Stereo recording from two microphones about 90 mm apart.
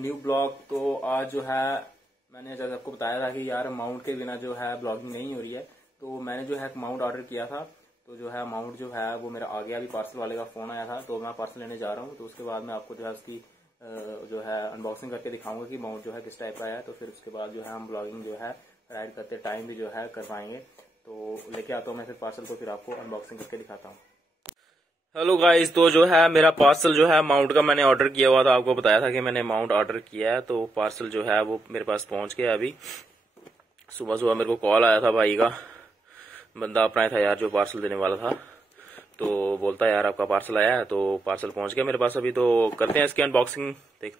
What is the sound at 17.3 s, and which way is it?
Speech, 50° left (ahead or behind).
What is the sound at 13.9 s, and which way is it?
Mantra, 35° left (ahead or behind).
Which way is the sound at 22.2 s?
30° left (ahead or behind).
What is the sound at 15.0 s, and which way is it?
Speech, 25° left (ahead or behind).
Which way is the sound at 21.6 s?
30° left (ahead or behind).